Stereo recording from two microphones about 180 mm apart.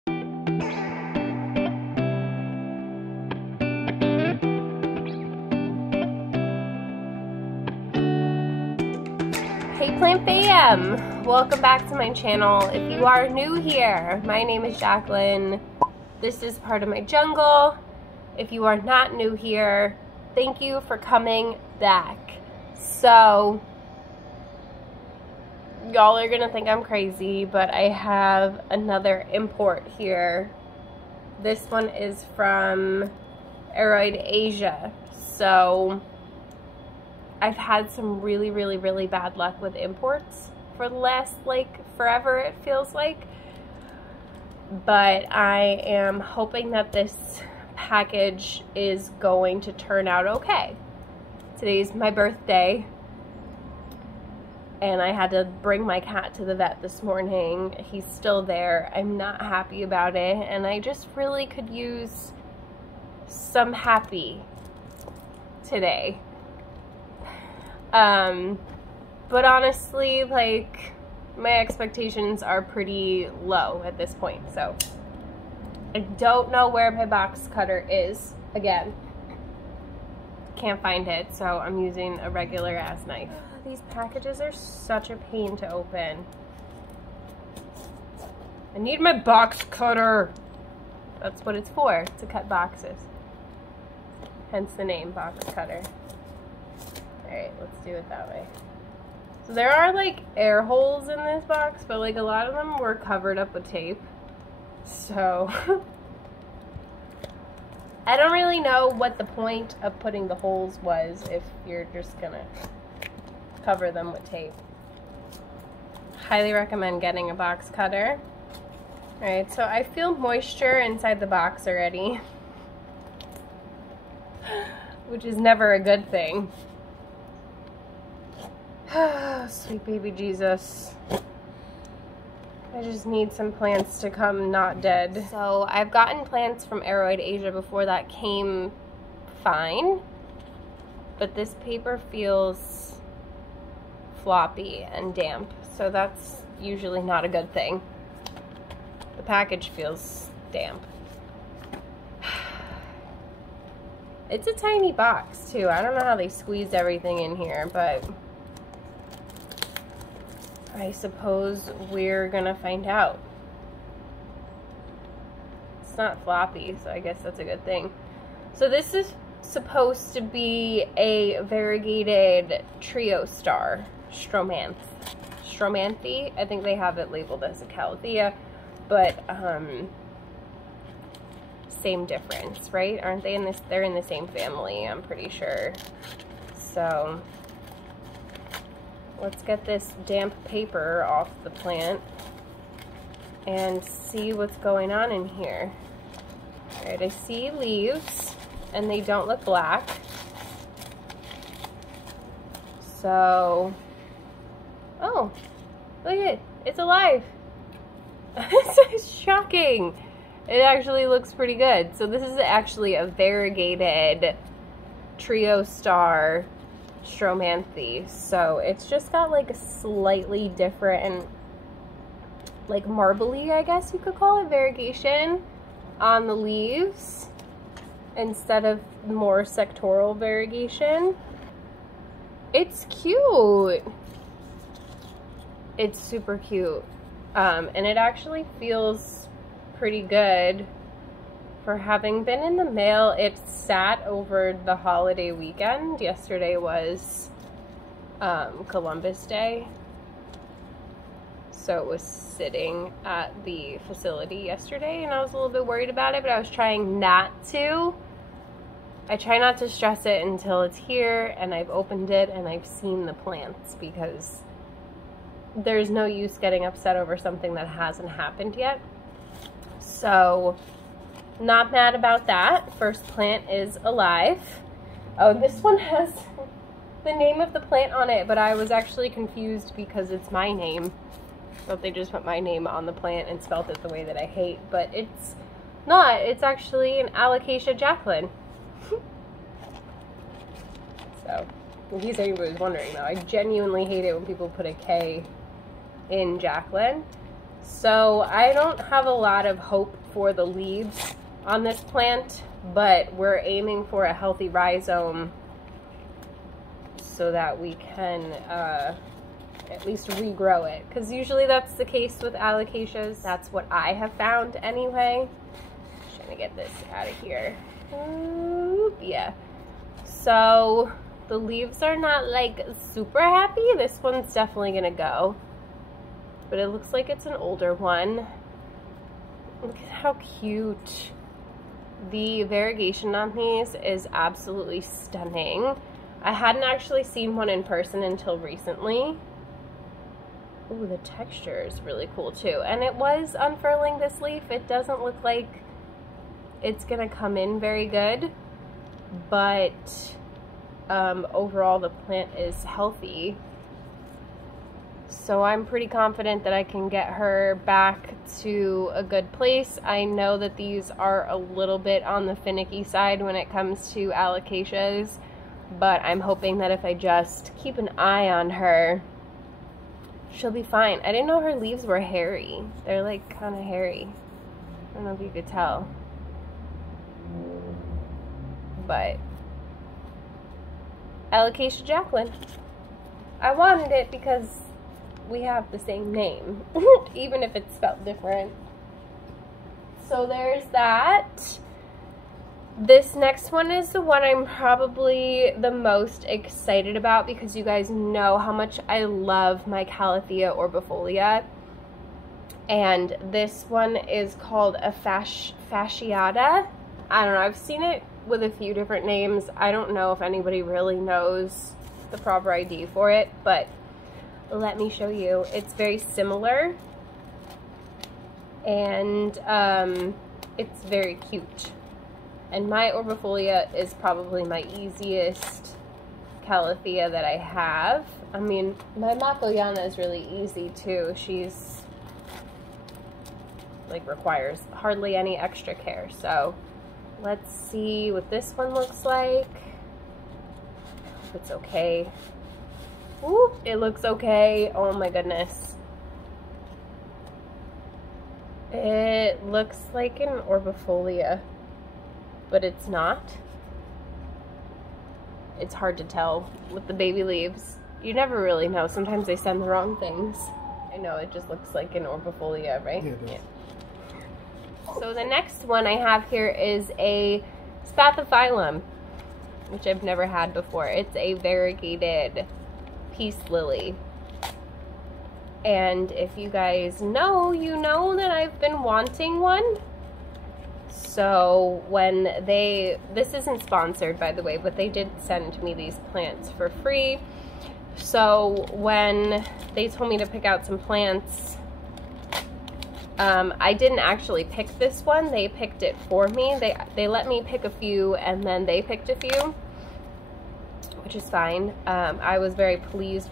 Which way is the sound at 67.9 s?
10° right (ahead or behind).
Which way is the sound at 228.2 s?
15° right (ahead or behind).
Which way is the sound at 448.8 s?
5° right (ahead or behind).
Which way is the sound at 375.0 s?
10° right (ahead or behind).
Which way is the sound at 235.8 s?
10° right (ahead or behind).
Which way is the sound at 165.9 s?
10° right (ahead or behind).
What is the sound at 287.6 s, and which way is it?
A woman's voice, 10° right (ahead or behind).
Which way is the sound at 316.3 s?
10° right (ahead or behind).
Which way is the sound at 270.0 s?
10° right (ahead or behind).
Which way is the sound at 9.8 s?
15° right (ahead or behind).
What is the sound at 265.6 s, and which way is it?
A woman's voice, 10° right (ahead or behind).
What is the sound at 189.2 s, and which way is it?
A woman's voice, 10° right (ahead or behind).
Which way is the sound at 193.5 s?
10° right (ahead or behind).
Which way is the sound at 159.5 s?
15° right (ahead or behind).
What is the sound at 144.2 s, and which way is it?
A woman's voice, centre (ahead or behind).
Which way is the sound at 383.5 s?
10° right (ahead or behind).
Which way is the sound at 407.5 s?
15° right (ahead or behind).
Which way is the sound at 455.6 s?
20° right (ahead or behind).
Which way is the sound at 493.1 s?
5° right (ahead or behind).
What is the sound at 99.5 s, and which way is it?
A woman's voice, 5° right (ahead or behind).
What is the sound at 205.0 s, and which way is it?
A woman's voice, 15° right (ahead or behind).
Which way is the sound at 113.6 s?
5° left (ahead or behind).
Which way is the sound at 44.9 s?
10° right (ahead or behind).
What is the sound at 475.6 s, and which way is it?
A woman's voice, 10° right (ahead or behind).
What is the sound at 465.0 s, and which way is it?
A woman's voice, 5° right (ahead or behind).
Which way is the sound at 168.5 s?
5° right (ahead or behind).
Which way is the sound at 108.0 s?
10° right (ahead or behind).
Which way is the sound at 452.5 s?
5° right (ahead or behind).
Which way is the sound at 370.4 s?
10° right (ahead or behind).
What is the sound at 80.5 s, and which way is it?
A woman's voice, 10° right (ahead or behind).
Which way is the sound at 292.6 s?
20° right (ahead or behind).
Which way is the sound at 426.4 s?
15° right (ahead or behind).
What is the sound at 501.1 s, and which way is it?
Speech, 10° right (ahead or behind).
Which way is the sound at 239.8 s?
10° right (ahead or behind).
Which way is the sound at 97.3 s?
5° right (ahead or behind).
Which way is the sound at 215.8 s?
10° right (ahead or behind).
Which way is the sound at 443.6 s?
10° right (ahead or behind).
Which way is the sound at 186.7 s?
5° right (ahead or behind).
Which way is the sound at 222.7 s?
15° right (ahead or behind).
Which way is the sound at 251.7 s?
5° right (ahead or behind).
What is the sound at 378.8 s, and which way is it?
Speech, 10° right (ahead or behind).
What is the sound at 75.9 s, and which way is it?
A woman's voice, 15° right (ahead or behind).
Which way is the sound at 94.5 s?
10° right (ahead or behind).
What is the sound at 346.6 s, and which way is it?
Speech, 10° right (ahead or behind).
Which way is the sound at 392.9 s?
10° right (ahead or behind).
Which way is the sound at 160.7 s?
5° right (ahead or behind).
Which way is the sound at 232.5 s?
20° right (ahead or behind).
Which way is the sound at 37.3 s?
10° right (ahead or behind).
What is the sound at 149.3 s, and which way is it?
A woman's voice, 5° right (ahead or behind).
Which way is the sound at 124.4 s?
10° left (ahead or behind).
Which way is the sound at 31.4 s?
15° right (ahead or behind).